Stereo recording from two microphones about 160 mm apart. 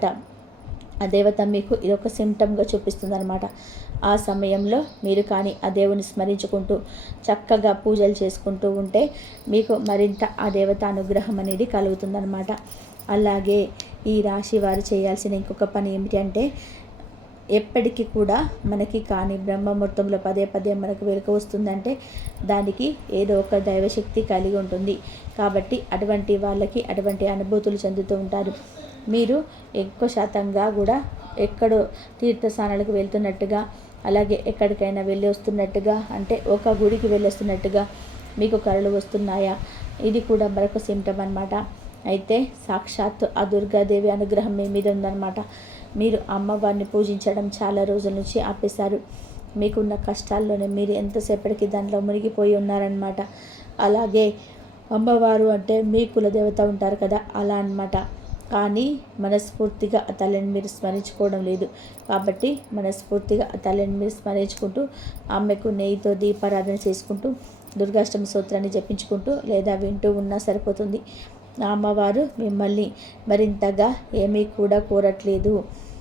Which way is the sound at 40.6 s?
15° right (ahead or behind).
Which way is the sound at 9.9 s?
10° right (ahead or behind).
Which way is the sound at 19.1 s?
20° right (ahead or behind).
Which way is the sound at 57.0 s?
20° right (ahead or behind).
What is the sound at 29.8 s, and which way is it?
A woman's voice, 15° right (ahead or behind).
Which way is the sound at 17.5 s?
20° right (ahead or behind).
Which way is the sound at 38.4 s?
15° right (ahead or behind).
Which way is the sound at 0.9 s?
15° right (ahead or behind).